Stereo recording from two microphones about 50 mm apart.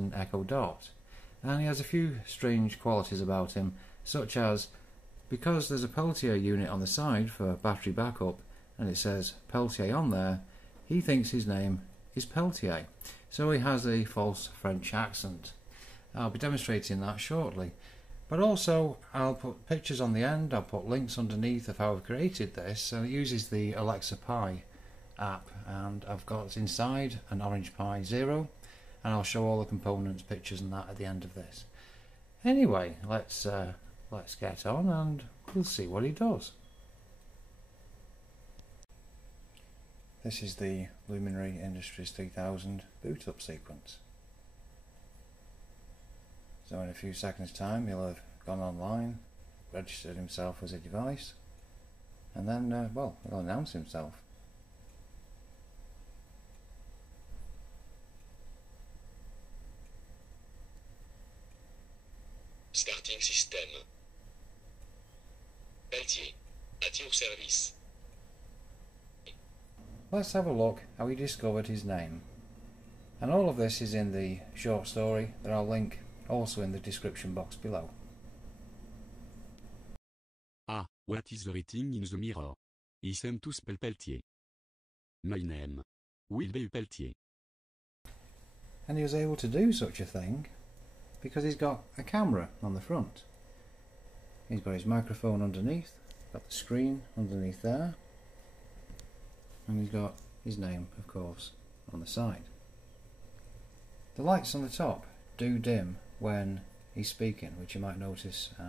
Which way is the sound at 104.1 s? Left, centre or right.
Centre.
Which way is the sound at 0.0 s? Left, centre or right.
Left.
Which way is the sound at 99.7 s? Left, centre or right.
Centre.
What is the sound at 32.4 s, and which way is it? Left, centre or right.
Speech, left.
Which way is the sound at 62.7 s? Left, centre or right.
Centre.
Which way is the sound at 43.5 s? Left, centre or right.
Centre.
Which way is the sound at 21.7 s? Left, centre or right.
Centre.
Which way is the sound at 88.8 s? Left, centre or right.
Centre.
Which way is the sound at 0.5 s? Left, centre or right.
Left.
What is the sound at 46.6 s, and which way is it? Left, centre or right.
Speech, centre.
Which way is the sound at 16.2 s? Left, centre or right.
Centre.